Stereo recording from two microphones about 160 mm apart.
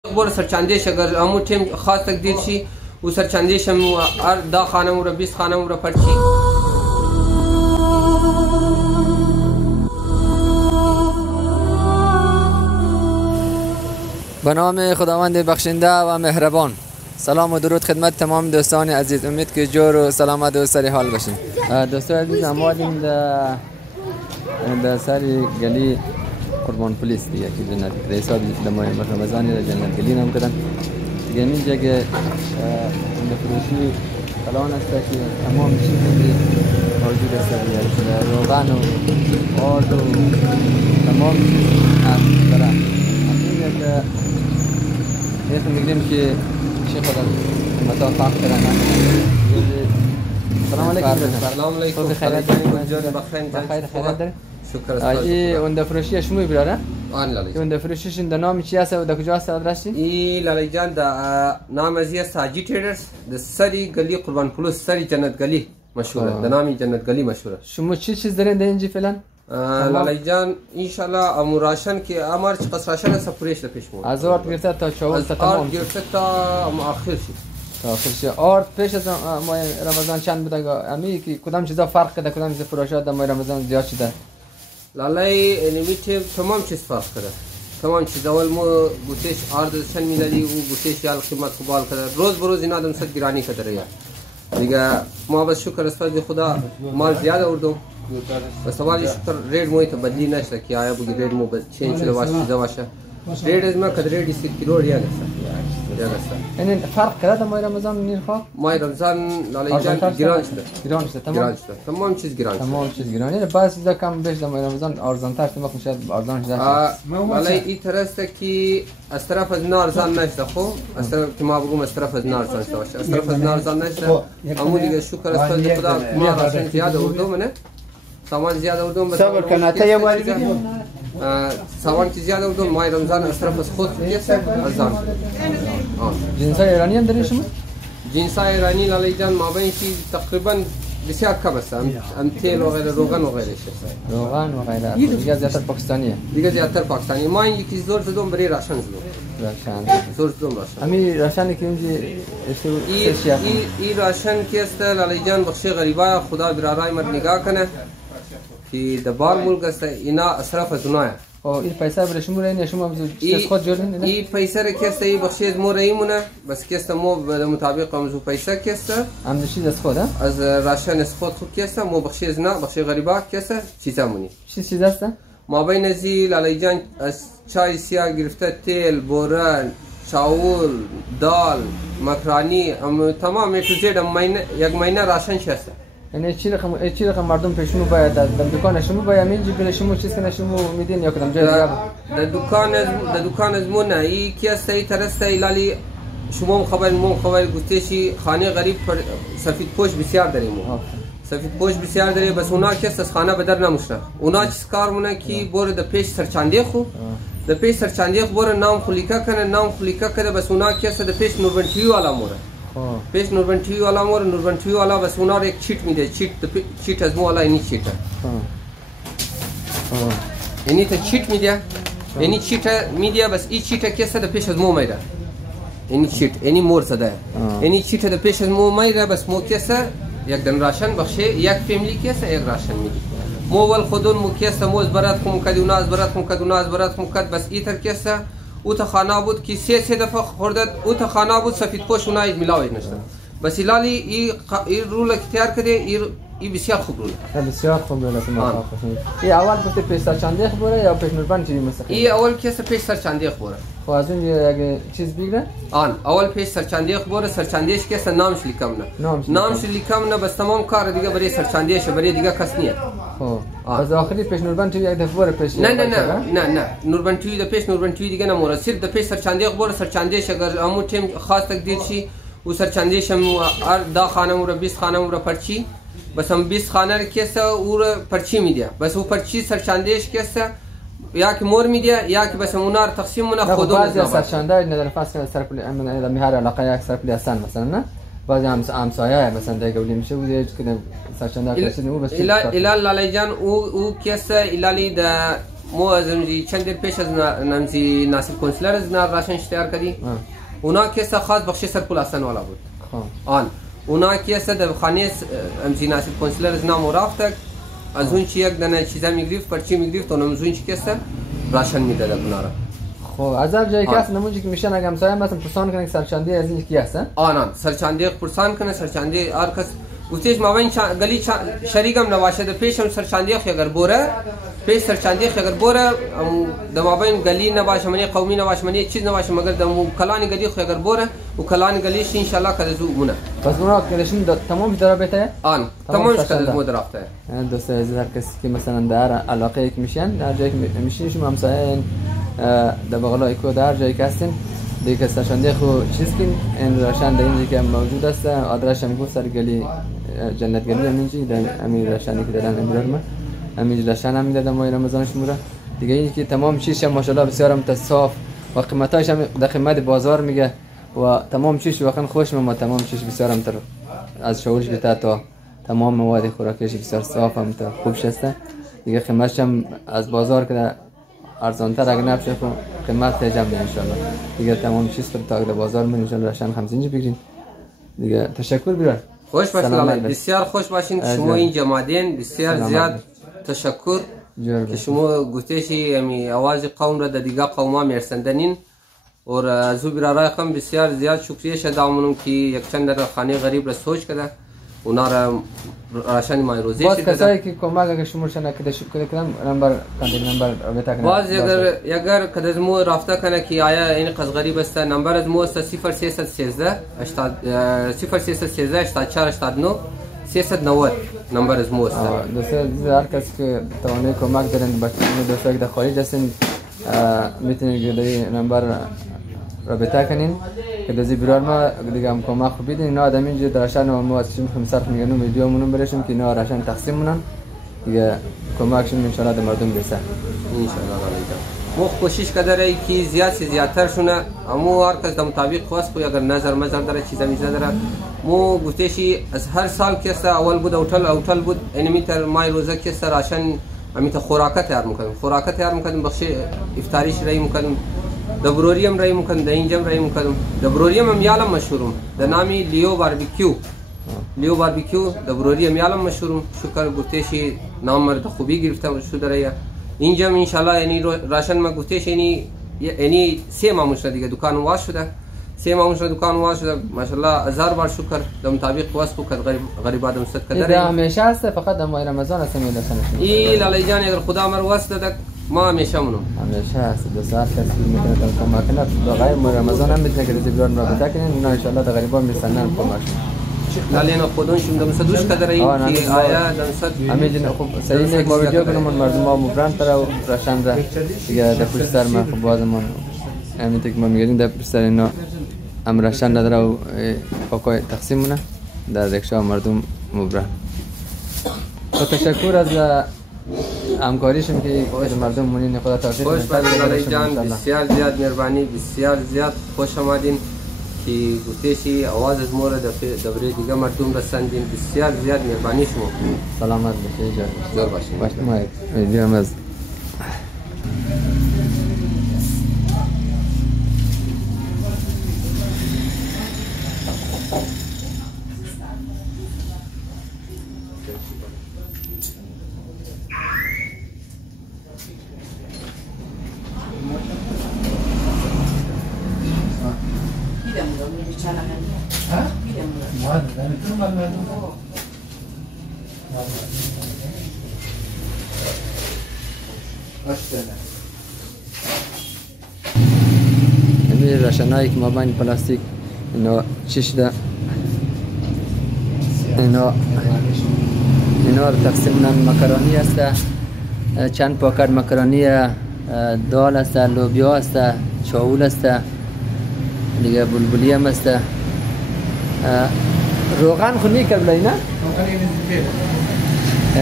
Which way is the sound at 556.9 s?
5° left (ahead or behind).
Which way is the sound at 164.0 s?
20° right (ahead or behind).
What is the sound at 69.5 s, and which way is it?
Speech, 20° right (ahead or behind).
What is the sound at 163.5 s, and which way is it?
Speech, 5° left (ahead or behind).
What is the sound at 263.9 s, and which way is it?
A man's voice, 10° left (ahead or behind).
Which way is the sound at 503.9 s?
10° left (ahead or behind).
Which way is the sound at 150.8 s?
15° left (ahead or behind).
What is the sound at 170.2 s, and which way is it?
Speech, 20° right (ahead or behind).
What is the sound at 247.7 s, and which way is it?
Speech, 15° left (ahead or behind).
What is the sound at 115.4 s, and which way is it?
Speech, 5° left (ahead or behind).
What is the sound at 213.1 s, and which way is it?
A man's voice, 15° right (ahead or behind).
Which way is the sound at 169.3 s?
10° left (ahead or behind).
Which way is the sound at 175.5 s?
20° right (ahead or behind).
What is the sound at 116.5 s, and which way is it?
Speech, 20° right (ahead or behind).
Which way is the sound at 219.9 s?
10° left (ahead or behind).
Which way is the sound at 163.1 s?
20° right (ahead or behind).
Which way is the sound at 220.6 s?
10° right (ahead or behind).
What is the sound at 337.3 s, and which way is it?
Speech, 15° left (ahead or behind).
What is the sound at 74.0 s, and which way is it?
Speech, 5° left (ahead or behind).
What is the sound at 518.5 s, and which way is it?
Speech, 15° right (ahead or behind).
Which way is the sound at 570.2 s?
Centre (ahead or behind).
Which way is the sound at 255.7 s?
5° right (ahead or behind).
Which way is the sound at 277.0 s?
10° right (ahead or behind).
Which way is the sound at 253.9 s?
15° left (ahead or behind).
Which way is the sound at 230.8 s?
5° right (ahead or behind).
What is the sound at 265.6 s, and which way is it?
Speech, 10° right (ahead or behind).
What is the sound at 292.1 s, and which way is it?
A man's voice, 10° right (ahead or behind).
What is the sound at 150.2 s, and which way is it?
Speech, 20° right (ahead or behind).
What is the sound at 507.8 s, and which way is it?
Speech, 15° right (ahead or behind).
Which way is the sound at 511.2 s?
15° right (ahead or behind).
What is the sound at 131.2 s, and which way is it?
Speech, 25° right (ahead or behind).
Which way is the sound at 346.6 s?
10° left (ahead or behind).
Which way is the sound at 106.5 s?
5° left (ahead or behind).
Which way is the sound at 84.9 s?
20° right (ahead or behind).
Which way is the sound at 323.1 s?
15° right (ahead or behind).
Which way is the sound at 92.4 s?
15° right (ahead or behind).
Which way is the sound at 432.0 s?
15° right (ahead or behind).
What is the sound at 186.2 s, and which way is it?
Speech, 10° left (ahead or behind).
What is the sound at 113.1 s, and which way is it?
Speech, 5° left (ahead or behind).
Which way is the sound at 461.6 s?
15° right (ahead or behind).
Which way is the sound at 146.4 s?
25° right (ahead or behind).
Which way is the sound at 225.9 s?
15° right (ahead or behind).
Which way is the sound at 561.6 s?
15° right (ahead or behind).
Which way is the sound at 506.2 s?
10° right (ahead or behind).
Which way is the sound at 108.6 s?
20° right (ahead or behind).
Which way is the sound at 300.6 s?
15° right (ahead or behind).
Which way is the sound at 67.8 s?
5° left (ahead or behind).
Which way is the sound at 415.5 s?
15° left (ahead or behind).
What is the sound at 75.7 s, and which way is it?
Speech, 20° right (ahead or behind).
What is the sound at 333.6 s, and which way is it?
Speech, 10° left (ahead or behind).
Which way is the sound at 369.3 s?
10° left (ahead or behind).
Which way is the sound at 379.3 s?
15° right (ahead or behind).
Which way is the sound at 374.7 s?
10° left (ahead or behind).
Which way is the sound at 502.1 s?
10° right (ahead or behind).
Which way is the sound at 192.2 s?
15° right (ahead or behind).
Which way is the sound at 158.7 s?
20° right (ahead or behind).